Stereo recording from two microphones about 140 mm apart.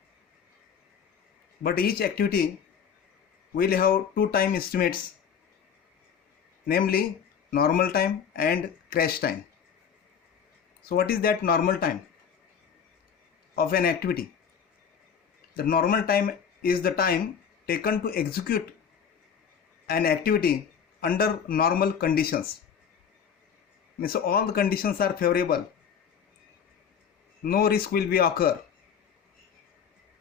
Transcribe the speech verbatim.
but each activity will have two time estimates, namely normal time and crash time. So what is that normal time of an activity? The normal time is the time taken to execute an activity under normal conditions. Means all the conditions are favorable, no risk will be occur,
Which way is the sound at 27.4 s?
90° left.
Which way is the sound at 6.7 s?
90° left.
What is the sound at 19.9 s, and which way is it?
Speech, 90° left.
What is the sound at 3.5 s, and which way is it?
Speech, 90° left.